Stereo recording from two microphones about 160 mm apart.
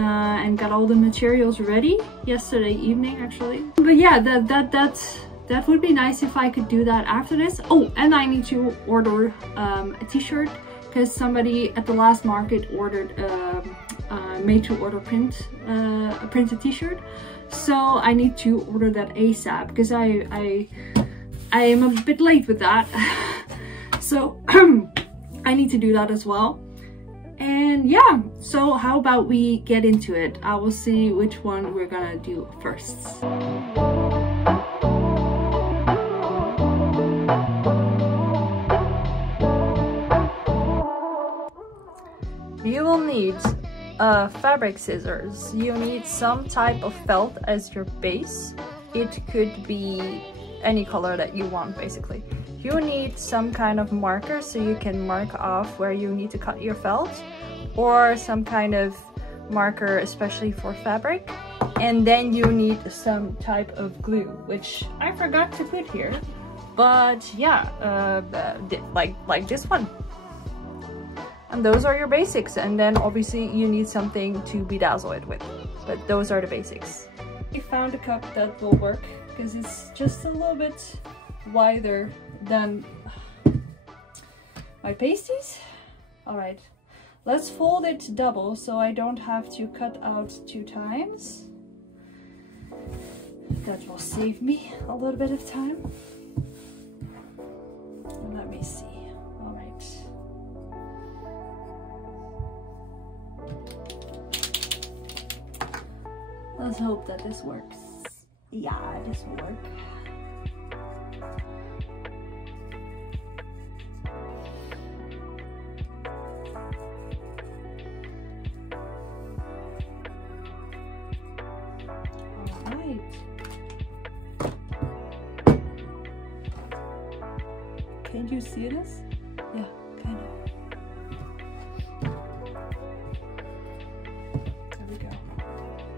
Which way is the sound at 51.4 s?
Centre (ahead or behind).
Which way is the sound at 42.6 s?
20° right (ahead or behind).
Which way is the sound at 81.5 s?
45° left (ahead or behind).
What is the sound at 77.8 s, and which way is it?
Speech, centre (ahead or behind).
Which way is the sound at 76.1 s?
20° right (ahead or behind).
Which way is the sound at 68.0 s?
35° right (ahead or behind).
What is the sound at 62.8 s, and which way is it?
Speech, 30° right (ahead or behind).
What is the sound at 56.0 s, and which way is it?
Speech, 15° right (ahead or behind).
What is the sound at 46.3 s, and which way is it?
Speech, 20° right (ahead or behind).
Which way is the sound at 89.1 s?
40° left (ahead or behind).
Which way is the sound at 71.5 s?
20° right (ahead or behind).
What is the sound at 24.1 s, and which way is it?
A woman's voice, 10° left (ahead or behind).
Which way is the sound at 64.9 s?
45° right (ahead or behind).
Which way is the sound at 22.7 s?
5° left (ahead or behind).